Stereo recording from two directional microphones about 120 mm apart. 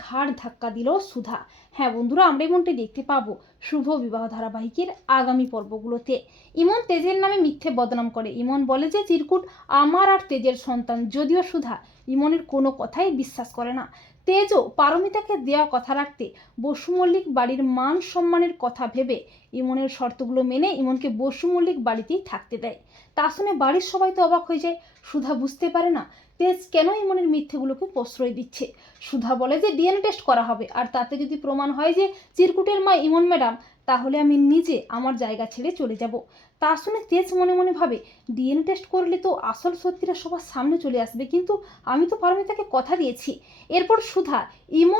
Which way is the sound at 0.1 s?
50° left (ahead or behind).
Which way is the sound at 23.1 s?
35° left (ahead or behind).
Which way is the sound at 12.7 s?
40° left (ahead or behind).